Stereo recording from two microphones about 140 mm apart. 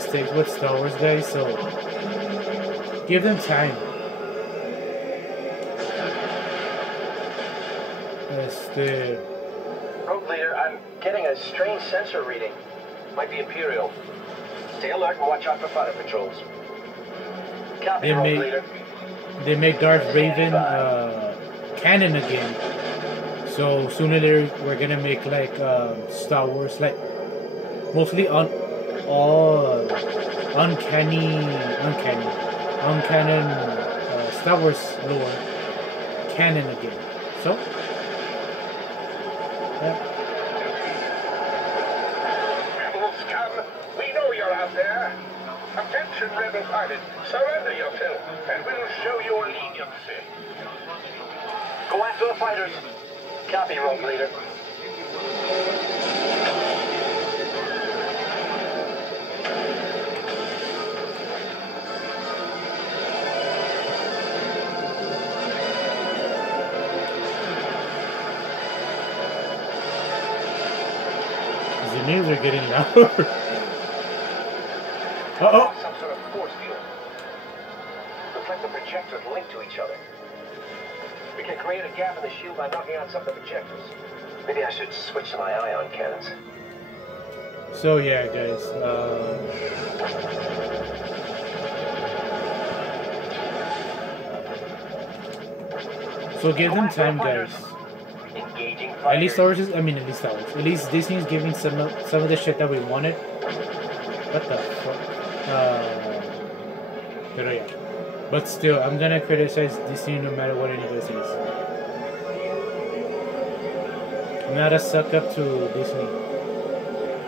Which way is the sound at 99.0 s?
50° left (ahead or behind).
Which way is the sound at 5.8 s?
Centre (ahead or behind).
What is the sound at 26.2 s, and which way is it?
Speech, 60° left (ahead or behind).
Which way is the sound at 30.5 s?
55° left (ahead or behind).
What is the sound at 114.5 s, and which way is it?
A man's voice, 55° left (ahead or behind).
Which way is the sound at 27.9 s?
60° left (ahead or behind).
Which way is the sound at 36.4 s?
55° left (ahead or behind).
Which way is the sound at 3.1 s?
55° left (ahead or behind).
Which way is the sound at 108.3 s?
55° left (ahead or behind).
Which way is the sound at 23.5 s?
60° left (ahead or behind).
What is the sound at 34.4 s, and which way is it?
Speech, 55° left (ahead or behind).